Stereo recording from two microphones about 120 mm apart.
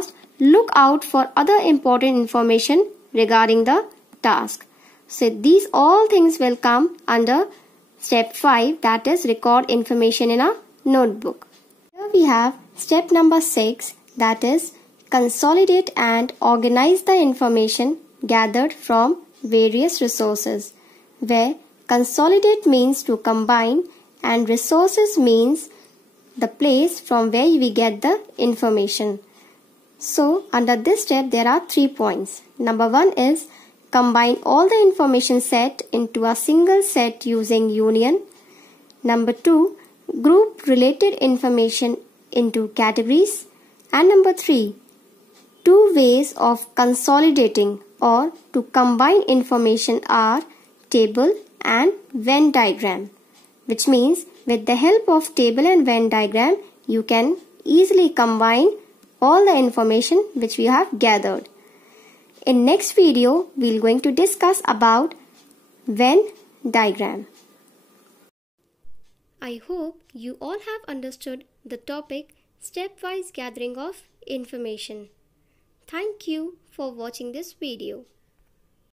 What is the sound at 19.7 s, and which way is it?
A woman's voice, 25° left (ahead or behind).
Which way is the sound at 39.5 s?
25° left (ahead or behind).